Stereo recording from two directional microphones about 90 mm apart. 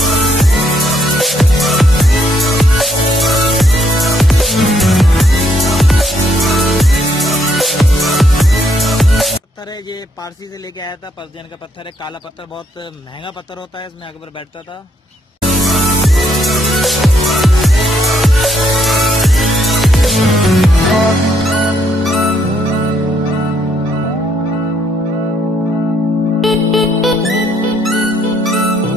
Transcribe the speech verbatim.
है ये पारसी से लेके आया था, पर्शियन का पत्थर है, काला पत्थर, बहुत महंगा पत्थर होता है, इसमें आगे पर बैठता था।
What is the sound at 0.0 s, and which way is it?
Music, centre (ahead or behind).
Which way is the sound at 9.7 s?
50° left (ahead or behind).